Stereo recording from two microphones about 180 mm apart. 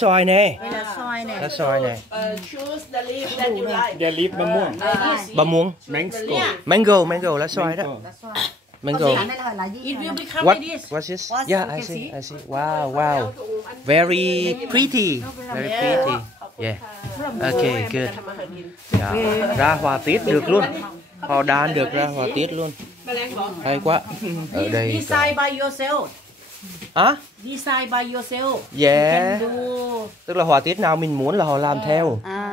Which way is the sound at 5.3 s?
40° right (ahead or behind).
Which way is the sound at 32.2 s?
Centre (ahead or behind).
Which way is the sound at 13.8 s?
35° right (ahead or behind).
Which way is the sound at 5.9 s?
25° right (ahead or behind).